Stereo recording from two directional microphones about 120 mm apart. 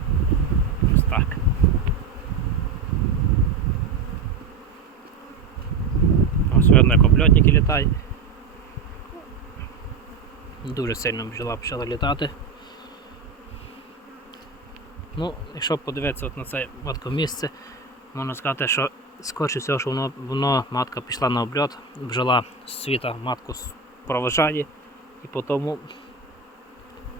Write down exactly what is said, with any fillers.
Ось так. Ось видно, як обльотники літають. Дуже сильно бджола почала літати. Ну, якщо подивитися от на це матковмісце, можна сказати, що скоріше всього, що воно, воно матка пішла на обльот, бджола з цвіта матку проважає і потім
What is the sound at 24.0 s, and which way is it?
Speech, 20° left (ahead or behind).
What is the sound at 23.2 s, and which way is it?
Speech, 30° left (ahead or behind).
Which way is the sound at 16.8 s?
35° left (ahead or behind).